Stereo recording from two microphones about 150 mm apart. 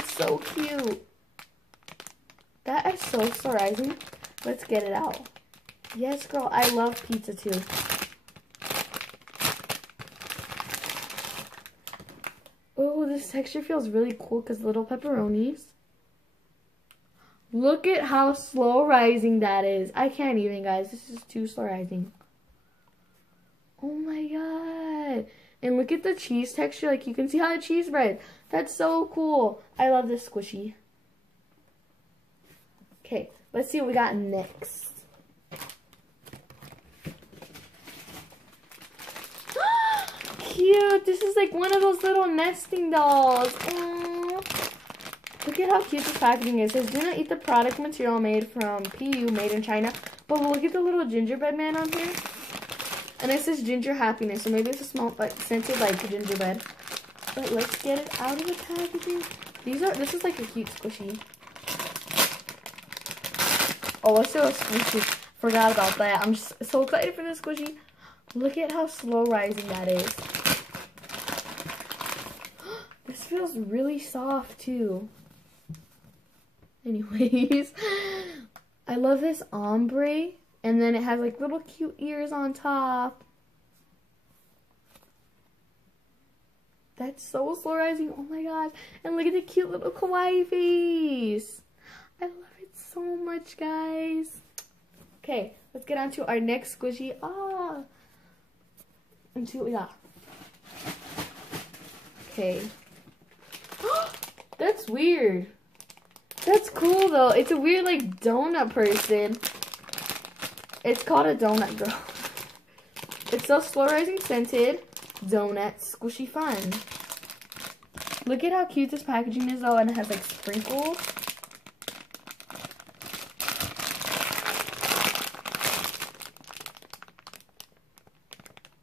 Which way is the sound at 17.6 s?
5° right (ahead or behind).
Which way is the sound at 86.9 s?
5° right (ahead or behind).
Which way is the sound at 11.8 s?
45° right (ahead or behind).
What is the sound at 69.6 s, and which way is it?
Crumpling, 5° right (ahead or behind).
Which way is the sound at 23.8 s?
5° right (ahead or behind).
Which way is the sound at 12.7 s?
10° right (ahead or behind).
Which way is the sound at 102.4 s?
5° left (ahead or behind).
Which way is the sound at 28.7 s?
5° right (ahead or behind).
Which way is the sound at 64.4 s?
Centre (ahead or behind).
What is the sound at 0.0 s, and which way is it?
Crumpling, centre (ahead or behind).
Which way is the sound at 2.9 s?
10° right (ahead or behind).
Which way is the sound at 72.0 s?
Centre (ahead or behind).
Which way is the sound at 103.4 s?
Centre (ahead or behind).